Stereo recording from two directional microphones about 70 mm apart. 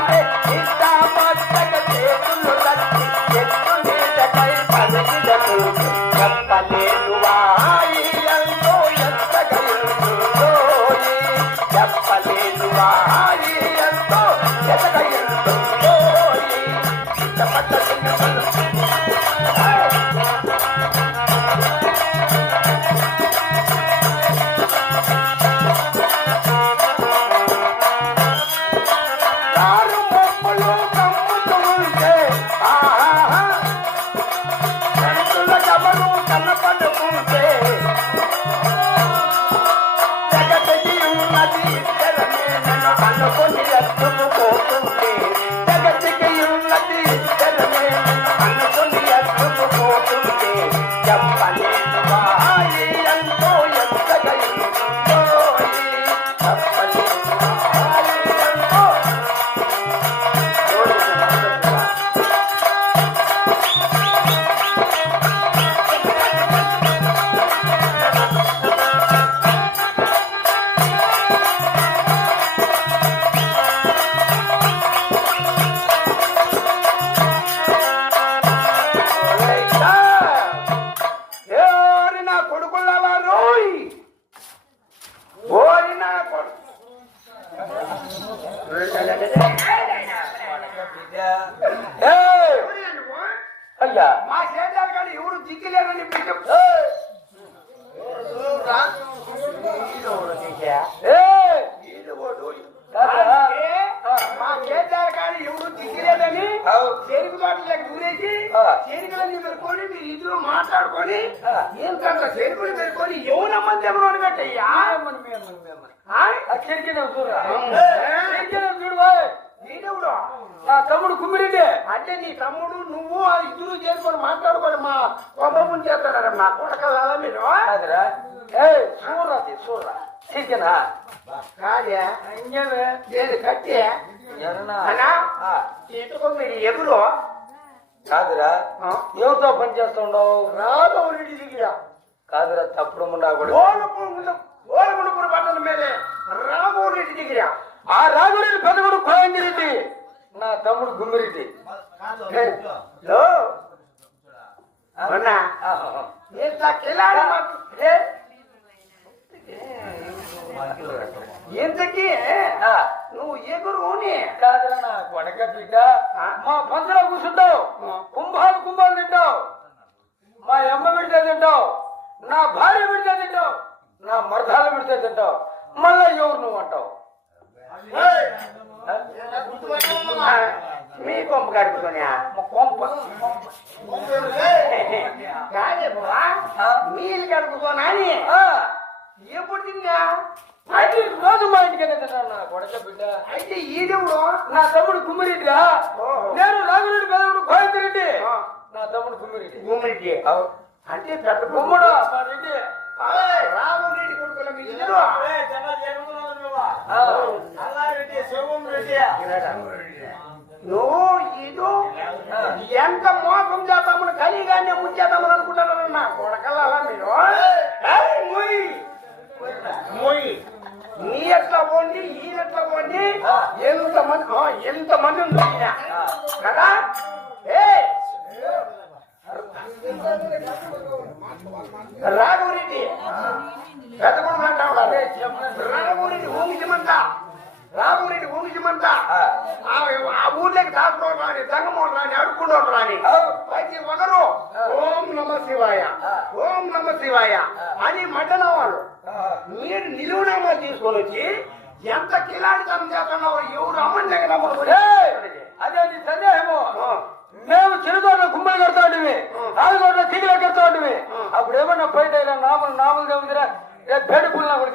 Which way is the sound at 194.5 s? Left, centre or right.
Left.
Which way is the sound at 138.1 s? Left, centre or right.
Left.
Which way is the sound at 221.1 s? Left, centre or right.
Left.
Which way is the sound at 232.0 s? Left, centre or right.
Left.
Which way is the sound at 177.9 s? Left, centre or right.
Left.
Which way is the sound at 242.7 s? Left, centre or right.
Left.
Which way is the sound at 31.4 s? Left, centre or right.
Left.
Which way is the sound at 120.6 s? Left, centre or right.
Left.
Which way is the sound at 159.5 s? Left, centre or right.
Left.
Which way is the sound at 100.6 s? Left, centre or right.
Left.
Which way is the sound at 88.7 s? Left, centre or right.
Left.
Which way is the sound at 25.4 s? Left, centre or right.
Left.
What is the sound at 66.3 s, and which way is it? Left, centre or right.
Music, left.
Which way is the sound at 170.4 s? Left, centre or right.
Left.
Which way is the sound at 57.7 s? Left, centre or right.
Left.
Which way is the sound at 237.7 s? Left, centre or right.
Left.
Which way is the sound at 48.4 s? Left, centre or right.
Left.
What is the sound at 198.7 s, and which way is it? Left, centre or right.
Speech, left.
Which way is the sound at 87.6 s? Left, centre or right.
Left.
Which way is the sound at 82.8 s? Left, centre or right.
Left.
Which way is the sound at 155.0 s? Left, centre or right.
Left.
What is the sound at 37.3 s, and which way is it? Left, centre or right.
Music, left.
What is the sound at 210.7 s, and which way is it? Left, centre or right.
Speech, left.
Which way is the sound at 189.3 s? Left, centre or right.
Left.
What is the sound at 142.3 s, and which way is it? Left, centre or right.
A man's voice, left.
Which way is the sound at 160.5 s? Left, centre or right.
Left.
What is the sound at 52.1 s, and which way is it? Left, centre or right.
Music, left.